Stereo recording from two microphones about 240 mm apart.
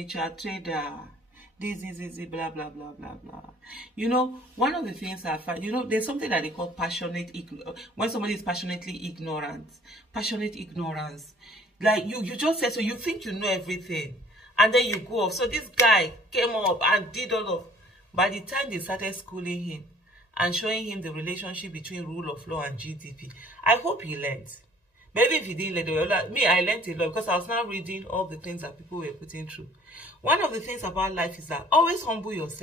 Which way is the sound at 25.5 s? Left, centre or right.
Centre.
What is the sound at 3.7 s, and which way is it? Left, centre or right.
Speech, centre.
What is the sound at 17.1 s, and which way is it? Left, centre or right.
Speech, centre.